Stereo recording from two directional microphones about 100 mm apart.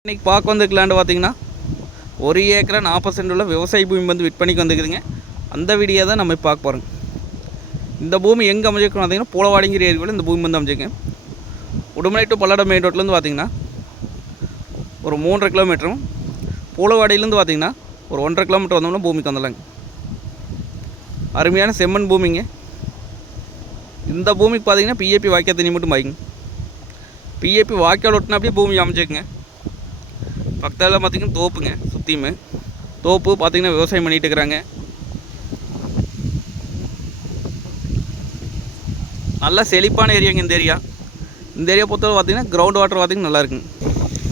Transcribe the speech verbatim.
இன்றைக்கி பார்க்க வந்திருக்க லேண்டு பார்த்திங்கன்னா ஒரு ஏக்கரை நாற்பது சென்ட் உள்ள விவசாய பூமி வந்து விற்பனைக்கு வந்துக்குதுங்க. அந்த வீடியோ தான் நம்ம பார்க்க போகிறோங்க. இந்த பூமி எங்கே அமைஞ்சிருக்கணும் பார்த்திங்கன்னா பூலவாடிங்கிற ஏரியாவில் இந்த பூமி வந்து அமைஞ்சிருக்கேன். உடுமலை டு பல்லடம் மெயின் ரோட்லேருந்து பார்த்திங்கன்னா ஒரு மூன்றரை கிலோமீட்டரும், பூலவாடியிலேருந்து பார்த்திங்கன்னா ஒரு ஒன்றரை கிலோமீட்டர் வந்தோம்னா பூமிக்கு வந்துடலாங்க. அருமையான செம்மண் பூமிங்க. இந்த பூமிக்கு பார்த்திங்கன்னா பிஏபி வாய்க்கால் தண்ணி மட்டும் வாய்ங்க. பிஏபி வாய்க்கால் ஒட்டினா அப்படியே பூமி அமைச்சிருக்குங்க. பக்கத்தில் பார்த்திங்கன்னா தோப்புங்க, சுற்றியுமே தோப்பு பார்த்திங்கன்னா விவசாயம் பண்ணிகிட்டு இருக்கிறாங்க. நல்லா செழிப்பான ஏரியாங்க இந்த ஏரியா. இந்த ஏரியா பொறுத்தவரை பார்த்திங்கன்னா கிரவுண்ட் வாட்டர் பார்த்திங்கன்னா நல்லா இருக்குங்க.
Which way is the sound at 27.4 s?
25° right (ahead or behind).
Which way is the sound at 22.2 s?
30° right (ahead or behind).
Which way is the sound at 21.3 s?
25° right (ahead or behind).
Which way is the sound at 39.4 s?
25° right (ahead or behind).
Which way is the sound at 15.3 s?
25° right (ahead or behind).